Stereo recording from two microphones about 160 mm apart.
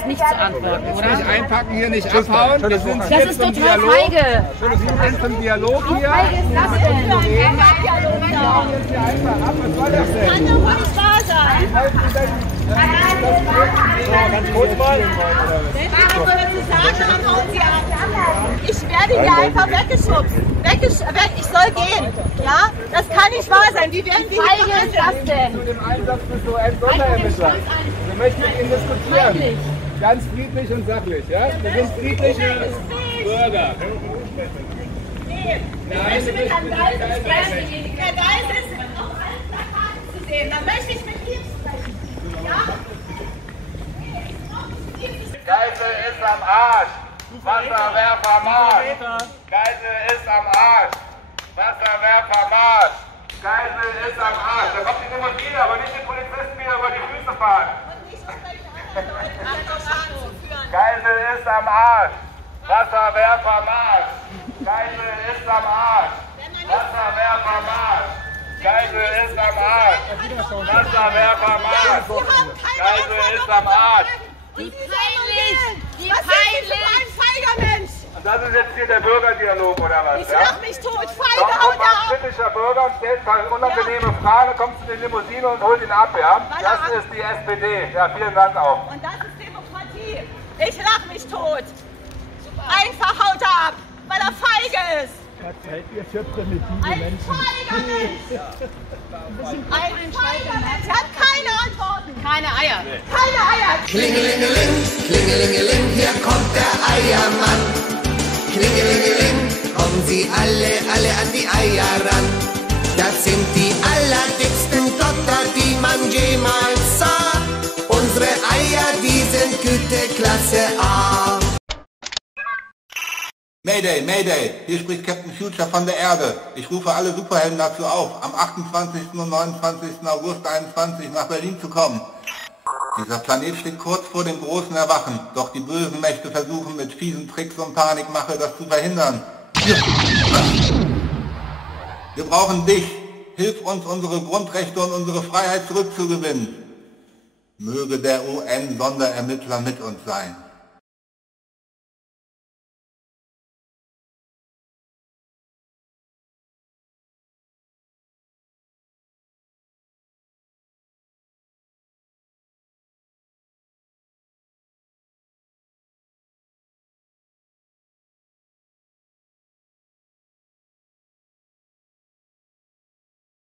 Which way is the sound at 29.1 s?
40° right (ahead or behind).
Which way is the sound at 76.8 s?
75° right (ahead or behind).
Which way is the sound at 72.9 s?
45° right (ahead or behind).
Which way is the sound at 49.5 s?
65° left (ahead or behind).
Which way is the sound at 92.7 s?
Centre (ahead or behind).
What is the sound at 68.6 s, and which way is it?
Speech, 60° right (ahead or behind).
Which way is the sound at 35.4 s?
50° right (ahead or behind).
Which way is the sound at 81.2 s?
15° left (ahead or behind).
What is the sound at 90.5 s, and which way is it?
A woman's voice, 10° right (ahead or behind).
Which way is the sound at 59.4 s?
20° left (ahead or behind).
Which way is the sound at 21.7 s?
Centre (ahead or behind).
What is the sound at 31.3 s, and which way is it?
Speech, 60° right (ahead or behind).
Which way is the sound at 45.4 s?
20° right (ahead or behind).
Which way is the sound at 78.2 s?
45° left (ahead or behind).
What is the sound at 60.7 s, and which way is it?
A man's voice, 5° right (ahead or behind).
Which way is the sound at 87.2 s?
15° left (ahead or behind).